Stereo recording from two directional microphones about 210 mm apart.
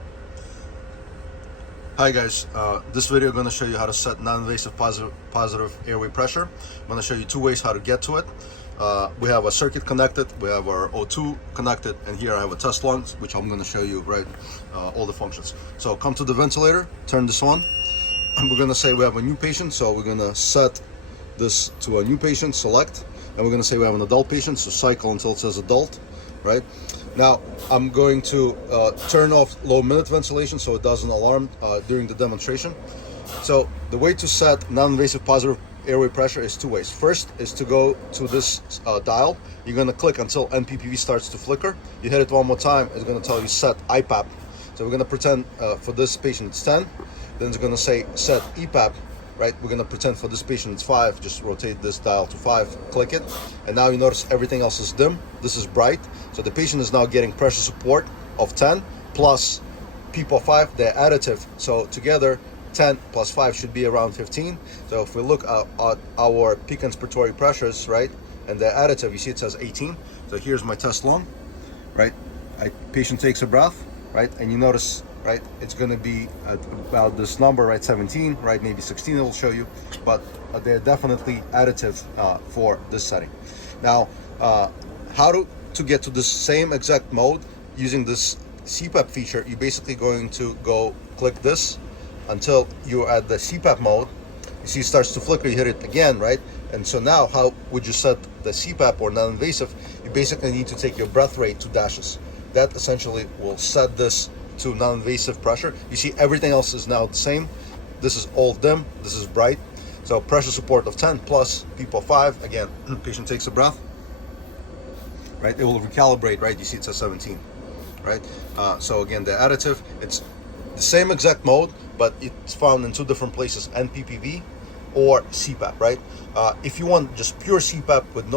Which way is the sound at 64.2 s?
45° left (ahead or behind).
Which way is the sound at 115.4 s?
60° left (ahead or behind).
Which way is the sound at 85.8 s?
50° left (ahead or behind).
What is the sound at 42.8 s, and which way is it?
A man's voice, 45° left (ahead or behind).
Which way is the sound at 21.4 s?
50° left (ahead or behind).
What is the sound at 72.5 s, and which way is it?
A man's voice, 60° left (ahead or behind).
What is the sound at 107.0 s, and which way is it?
A man's voice, 40° left (ahead or behind).